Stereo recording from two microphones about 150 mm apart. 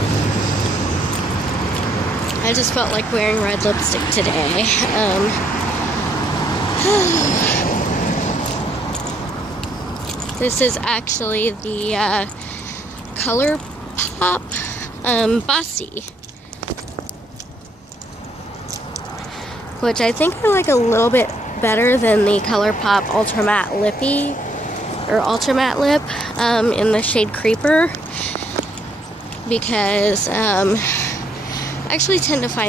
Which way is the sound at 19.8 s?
5° left (ahead or behind).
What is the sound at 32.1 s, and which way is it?
Speech, 15° left (ahead or behind).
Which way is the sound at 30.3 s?
15° left (ahead or behind).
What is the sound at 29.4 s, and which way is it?
Speech, 10° left (ahead or behind).